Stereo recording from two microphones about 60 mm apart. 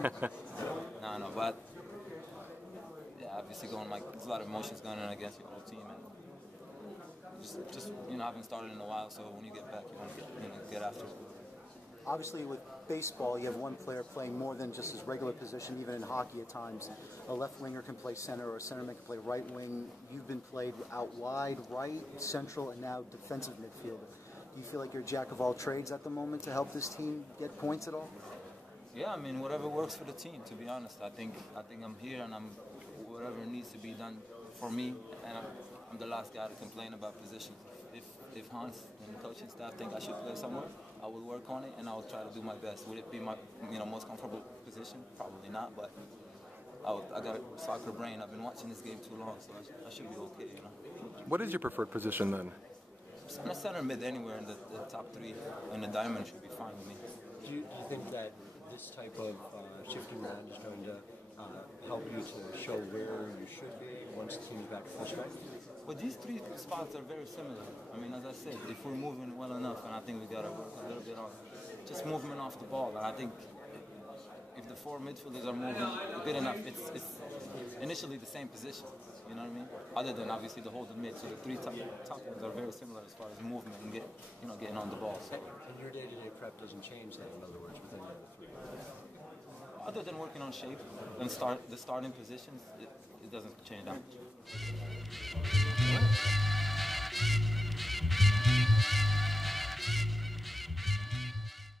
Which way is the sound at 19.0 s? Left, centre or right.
Left.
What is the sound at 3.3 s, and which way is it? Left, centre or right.
Speech, centre.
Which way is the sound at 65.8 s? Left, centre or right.
Centre.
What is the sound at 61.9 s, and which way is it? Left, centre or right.
A man's voice, left.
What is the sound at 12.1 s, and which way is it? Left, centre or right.
A man's voice, left.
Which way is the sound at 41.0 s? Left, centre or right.
Centre.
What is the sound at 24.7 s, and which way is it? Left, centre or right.
Speech, left.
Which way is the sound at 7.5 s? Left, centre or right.
Centre.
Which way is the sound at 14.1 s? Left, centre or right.
Left.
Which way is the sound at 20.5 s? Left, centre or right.
Left.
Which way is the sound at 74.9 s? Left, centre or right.
Centre.